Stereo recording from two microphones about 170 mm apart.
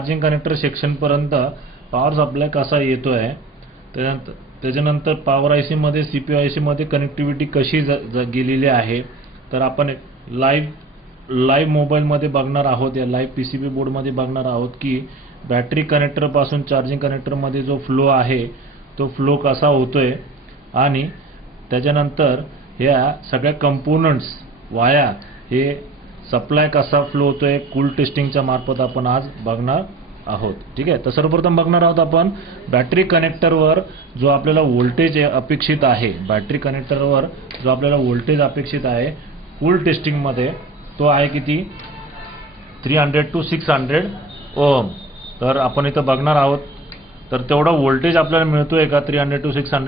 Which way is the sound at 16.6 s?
55° right (ahead or behind).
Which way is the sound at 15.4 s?
50° right (ahead or behind).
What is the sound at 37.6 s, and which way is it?
Speech, 85° right.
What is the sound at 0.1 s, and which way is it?
A man's voice, 50° right (ahead or behind).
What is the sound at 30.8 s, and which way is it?
A man's voice, 90° right.